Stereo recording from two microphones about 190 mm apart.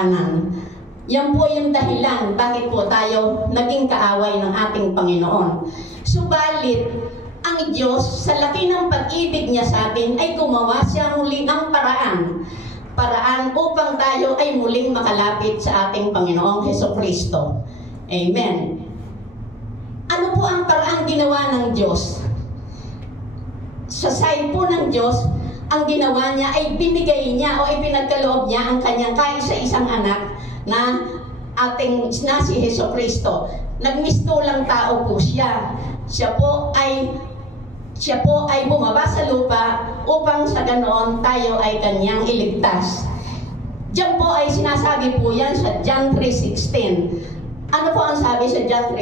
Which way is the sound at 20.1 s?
35° left (ahead or behind).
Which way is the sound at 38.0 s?
35° left (ahead or behind).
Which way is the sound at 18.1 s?
35° left (ahead or behind).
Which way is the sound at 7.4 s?
35° left (ahead or behind).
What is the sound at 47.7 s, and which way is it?
A woman's voice, 35° left (ahead or behind).